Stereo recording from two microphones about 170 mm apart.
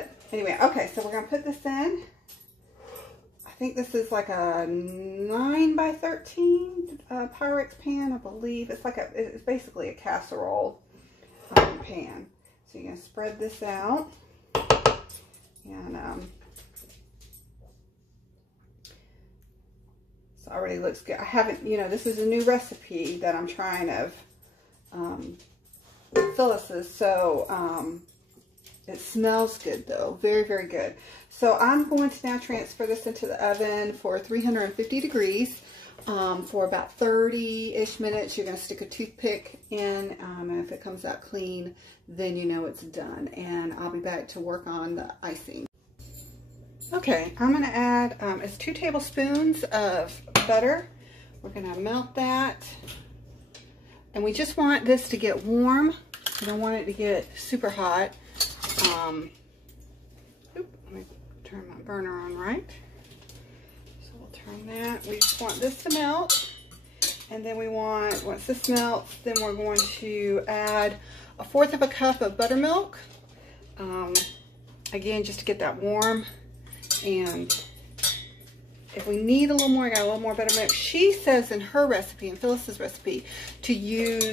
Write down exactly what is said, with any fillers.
Anyway, okay, so we're going to put this in. I think this is like a nine by thirteen uh, Pyrex pan, I believe. It's like a, it's basically a casserole um, pan. So you're going to spread this out. And um, this already looks good. I haven't, you know, this is a new recipe that I'm trying of um, Phyllis's. So, um, it smells good though. Very, very good. So I'm going to now transfer this into the oven for three hundred fifty degrees um, for about thirty-ish minutes. You're going to stick a toothpick in, um, and if it comes out clean, then you know it's done. And I'll be back to work on the icing. Okay, I'm going to add, um, it's two tablespoons of butter. We're going to melt that. And we just want this to get warm. We don't want it to get super hot. Um, oop, let me turn my burner on right. So we'll turn that. We just want this to melt. And then we want, once this melts, then we're going to add a fourth of a cup of buttermilk. Um, again, just to get that warm. And if we need a little more, I got a little more buttermilk. She says in her recipe, in Phyllis's recipe, to use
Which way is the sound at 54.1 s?
5° left (ahead or behind).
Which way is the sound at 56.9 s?
5° right (ahead or behind).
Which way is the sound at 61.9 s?
Centre (ahead or behind).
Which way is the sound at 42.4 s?
20° right (ahead or behind).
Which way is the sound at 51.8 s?
10° left (ahead or behind).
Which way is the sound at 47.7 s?
5° left (ahead or behind).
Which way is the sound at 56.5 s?
30° right (ahead or behind).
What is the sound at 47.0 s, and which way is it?
Speech, 10° right (ahead or behind).